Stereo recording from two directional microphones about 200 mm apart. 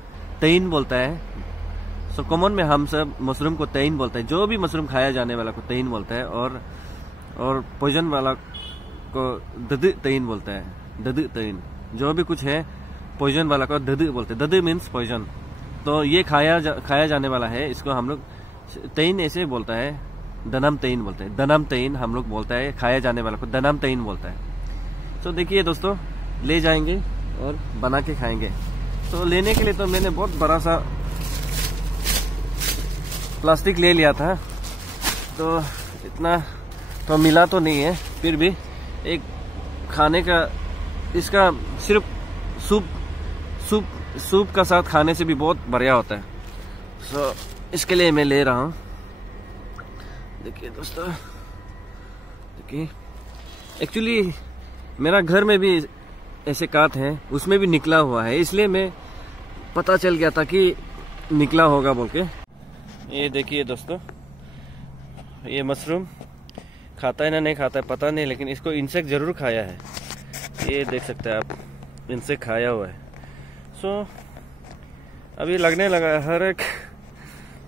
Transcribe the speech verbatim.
तईन बोलता है। So common में हम सब मशरूम को तईन बोलते हैं, जो भी मशरूम खाया जाने वाला को तईन बोलता है, और और पॉइजन वाला को दद तईन बोलता है, दद तईन। जो भी कुछ है पॉइजन वाला को दद बोलते हैं, दद मीन्स पॉइजन। तो ये खाया जा, खाया जाने वाला है, इसको हम लोग तईन ऐसे बोलता है, दनम तईन बोलते हैं, दनम तईन हम लोग बोलता है, खाया जाने वाला को दनम तईन बोलता है। तो देखिए दोस्तों, ले जाएंगे और बना के खाएंगे। तो लेने के लिए तो मैंने बहुत बड़ा सा प्लास्टिक ले लिया था, तो इतना तो मिला तो नहीं है, फिर भी एक खाने का, इसका सिर्फ सूप सूप सूप का साथ खाने से भी बहुत बढ़िया होता है। सो इसके लिए मैं ले रहा हूँ। देखिए दोस्तों, देखिए एक्चुअली मेरा घर में भी ऐसे काट है, उसमें भी निकला हुआ है, इसलिए मैं पता चल गया था कि निकला होगा बोल के। ये देखिए दोस्तों, ये मशरूम खाता है ना नहीं खाता है पता नहीं, लेकिन इसको इंसेक्ट जरूर खाया है। ये देख सकते हैं आप, इंसेक्ट खाया हुआ है। सो अभी लगने लगा हर एक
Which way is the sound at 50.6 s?
Centre (ahead or behind).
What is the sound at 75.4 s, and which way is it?
Speech, 20° right (ahead or behind).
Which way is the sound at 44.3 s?
10° right (ahead or behind).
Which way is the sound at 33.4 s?
15° right (ahead or behind).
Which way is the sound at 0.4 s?
10° right (ahead or behind).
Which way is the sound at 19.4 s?
10° right (ahead or behind).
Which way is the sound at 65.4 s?
20° right (ahead or behind).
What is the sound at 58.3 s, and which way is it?
Speech, 10° right (ahead or behind).